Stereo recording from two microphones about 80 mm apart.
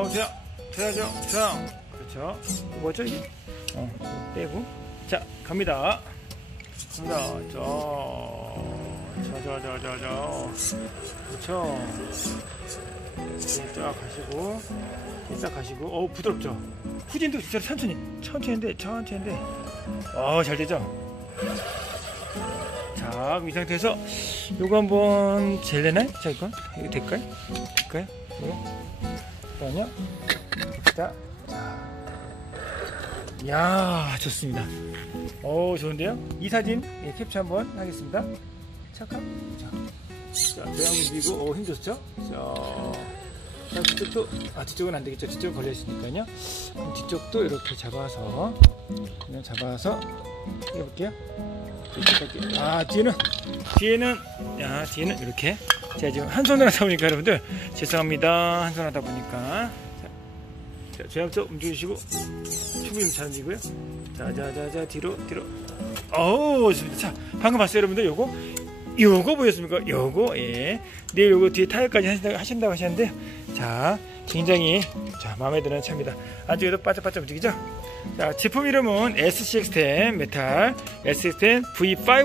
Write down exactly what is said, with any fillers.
자, 돼야죠. 자, 그렇죠. 뭐죠 이게? 어, 빼고. 자, 갑니다. 갑니다. 자, 자, 자, 자, 자. 그렇죠. 이렇게 쫙 가시고, 이렇게 딱 가시고. 어, 부드럽죠. 후진도 진짜 천천히, 천천히 인데, 천천히 인데. 어, 잘 되죠. 자, 이 상태에서 요거 한번 젤레나요? 자, 이거 이거 될까요? 될까요? 이거. 잠깐만요. 자, 이야, 좋습니다. 오, 좋은데요? 이 사진 예, 캡처 한번 하겠습니다. 잠깐. 자, 자, 배양 움직이고, 오, 힘 좋죠? 자, 자, 뒤쪽도, 아, 뒤쪽은 안 되겠죠? 뒤쪽 걸려 있으니까요. 뒤쪽도 이렇게 잡아서, 그냥 잡아서 해볼게요. 아, 뒤에는, 뒤에는, 야, 뒤에는 이렇게. 제가 지금 한 손으로 하다 보니까 여러분들, 죄송합니다. 한 손으로 하다 보니까. 자, 저양쪽 움직이시고, 충분히 잘 움직이고요. 자, 자, 자, 자, 뒤로, 뒤로. 어우, 좋습니다. 자, 방금 봤어요, 여러분들? 요거, 요거 보였습니까? 요거, 예. 네, 요거 뒤에 타일까지 하신다고, 하신다고 하셨는데요. 자, 굉장히, 자, 마음에 드는 차입니다. 안쪽에도 바짝바짝 움직이죠? 자, 제품 이름은 에스씨엑스 텐 메탈 에스씨엑스 텐 브이 파이브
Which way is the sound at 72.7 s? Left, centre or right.
Centre.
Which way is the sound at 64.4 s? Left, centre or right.
Centre.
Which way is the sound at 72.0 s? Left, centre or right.
Centre.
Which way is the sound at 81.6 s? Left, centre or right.
Centre.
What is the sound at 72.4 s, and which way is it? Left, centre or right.
Speech, centre.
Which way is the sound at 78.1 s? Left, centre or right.
Centre.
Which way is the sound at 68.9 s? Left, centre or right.
Left.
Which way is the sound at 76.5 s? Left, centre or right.
Left.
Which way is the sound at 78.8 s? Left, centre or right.
Centre.